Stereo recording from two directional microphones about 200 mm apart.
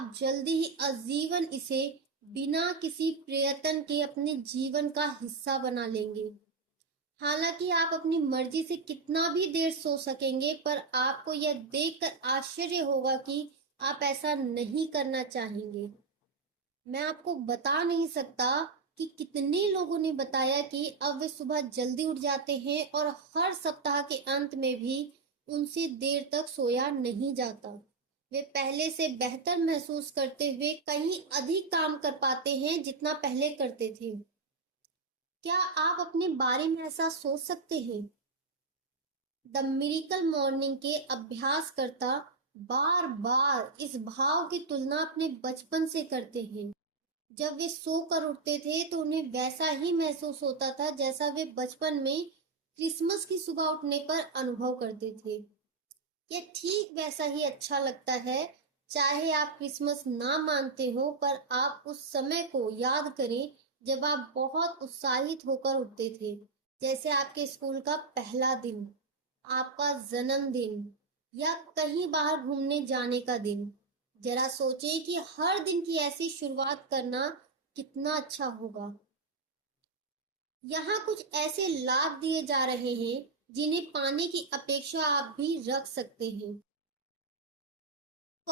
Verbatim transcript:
जल्दी ही आजीवन इसे बिना किसी प्रयत्न के अपने जीवन का हिस्सा बना लेंगे। हालांकि आप अपनी मर्जी से कितना भी देर सो सकेंगे, पर आपको यह देखकर आश्चर्य होगा कि आप ऐसा नहीं करना चाहेंगे। मैं आपको बता नहीं सकता कि कितने लोगों ने बताया कि अब वे सुबह जल्दी उठ जाते हैं और हर सप्ताह के अंत में भी उनसे देर तक सोया नहीं जाता। वे पहले से बेहतर महसूस करते हुए कहीं अधिक काम कर पाते हैं जितना पहले करते थे। क्या आप अपने बारे में ऐसा सोच सकते हैं? द मिरेकल मॉर्निंग के अभ्यासकर्ता बार बार इस भाव की तुलना अपने बचपन से करते हैं। जब वे सोकर उठते थे तो उन्हें वैसा ही महसूस होता था जैसा वे बचपन में क्रिसमस की सुबह उठने पर अनुभव करते थे। यह ठीक वैसा ही अच्छा लगता है, चाहे आप क्रिसमस ना मानते हो, पर आप उस समय को याद करें जब आप बहुत उत्साहित होकर उठते थे, जैसे आपके स्कूल का पहला दिन, आपका जन्मदिन या कहीं बाहर घूमने जाने का दिन। जरा सोचें कि हर दिन की ऐसी शुरुआत करना कितना अच्छा होगा। यहाँ कुछ ऐसे लाभ दिए जा रहे हैं जिन्हें पाने की अपेक्षा आप भी रख सकते हैं।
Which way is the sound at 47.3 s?
55° right (ahead or behind).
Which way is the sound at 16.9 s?
55° right (ahead or behind).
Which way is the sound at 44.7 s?
60° right (ahead or behind).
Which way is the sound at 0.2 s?
55° right (ahead or behind).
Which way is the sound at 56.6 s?
55° right (ahead or behind).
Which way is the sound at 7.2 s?
55° right (ahead or behind).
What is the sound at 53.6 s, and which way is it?
A child's voice, 55° right (ahead or behind).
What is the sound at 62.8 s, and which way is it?
A child's voice, 55° right (ahead or behind).